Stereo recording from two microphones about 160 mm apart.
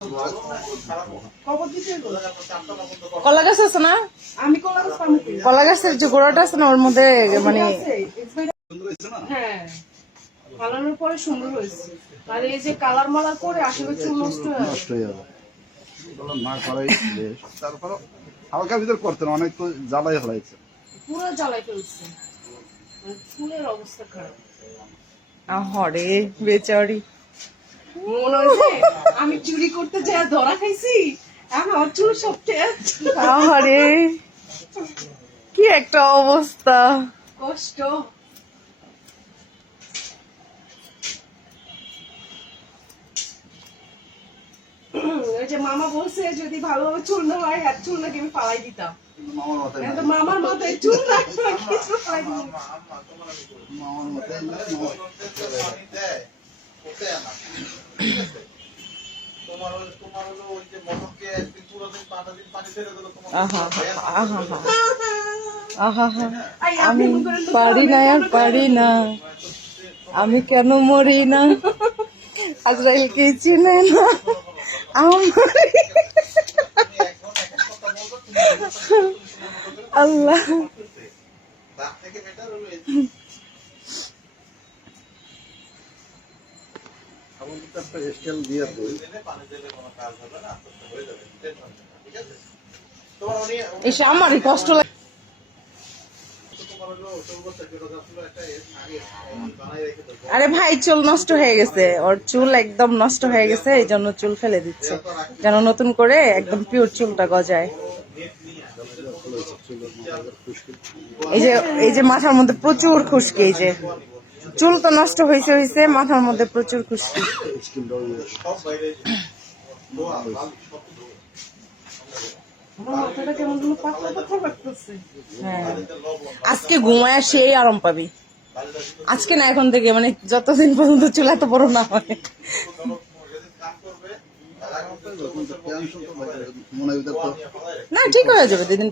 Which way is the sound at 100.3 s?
20° right (ahead or behind).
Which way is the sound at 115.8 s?
20° right (ahead or behind).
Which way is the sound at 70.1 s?
30° right (ahead or behind).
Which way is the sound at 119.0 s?
30° right (ahead or behind).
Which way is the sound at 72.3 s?
30° right (ahead or behind).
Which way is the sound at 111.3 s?
15° right (ahead or behind).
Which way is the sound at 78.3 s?
40° right (ahead or behind).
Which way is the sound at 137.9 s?
25° right (ahead or behind).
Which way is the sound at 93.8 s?
25° right (ahead or behind).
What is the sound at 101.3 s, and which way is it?
Speech, 10° right (ahead or behind).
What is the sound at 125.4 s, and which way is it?
A woman's voice, 20° right (ahead or behind).